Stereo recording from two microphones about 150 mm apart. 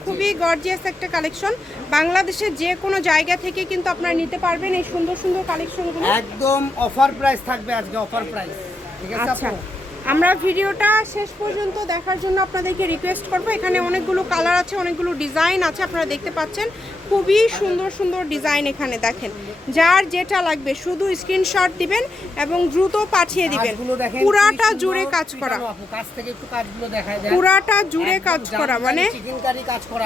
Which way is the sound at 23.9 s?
15° right (ahead or behind).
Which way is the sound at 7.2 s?
10° right (ahead or behind).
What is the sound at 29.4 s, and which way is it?
Speech, 20° right (ahead or behind).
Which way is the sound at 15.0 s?
5° right (ahead or behind).